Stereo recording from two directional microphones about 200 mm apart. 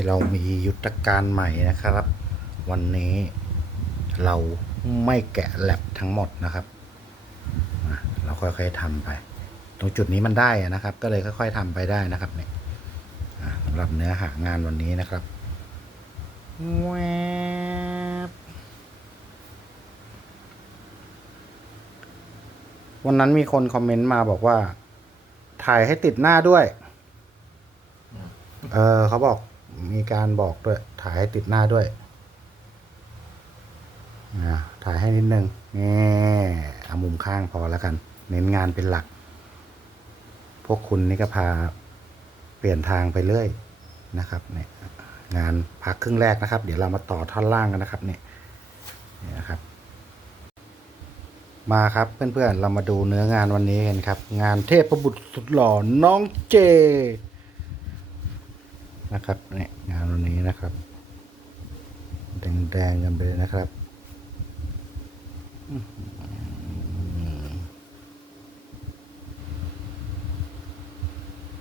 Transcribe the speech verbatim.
เรามียุทธการใหม่นะครับวันนี้เราไม่แกะแลบทั้งหมดนะครับเราค่อยๆทำไปตรงจุดนี้มันได้นะครับก็เลยค่อยๆทำไปได้นะครับเนี่ยสำหรับเนื้อหางานวันนี้นะครับแวบวันนั้นมีคนคอมเมนต์มาบอกว่าถ่ายให้ติดหน้าด้วยเออเขาบอกมีการบอกด้วยถ่ายให้ติดหน้าด้วยอ่าถ่ายให้นิดนึงนี่เอามุมข้างพอแล้วกันเน้นงานเป็นหลักพวกคุณนี่ก็พาเปลี่ยนทางไปเรื่อยนะครับเนี่ยงานพักครึ่งแรกนะครับเดี๋ยวเรามาต่อท่อนล่างกันนะครับเนี่ยนี่นะครับมาครับเพื่อนๆเรามาดูเนื้องานวันนี้กันครับงานเทพบุตรสุดหล่อน้องเจนะครับเนี่ยงานวันนี้นะครับแดงๆกันไปเลยนะครับ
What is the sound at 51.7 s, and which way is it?
Speech, 10° right (ahead or behind).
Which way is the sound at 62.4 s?
15° right (ahead or behind).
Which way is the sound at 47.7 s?
10° right (ahead or behind).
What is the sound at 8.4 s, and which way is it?
Speech, 10° left (ahead or behind).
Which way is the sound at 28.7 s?
15° right (ahead or behind).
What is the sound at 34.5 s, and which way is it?
Speech, 20° right (ahead or behind).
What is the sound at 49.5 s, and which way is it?
Speech, 10° right (ahead or behind).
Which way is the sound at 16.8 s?
Centre (ahead or behind).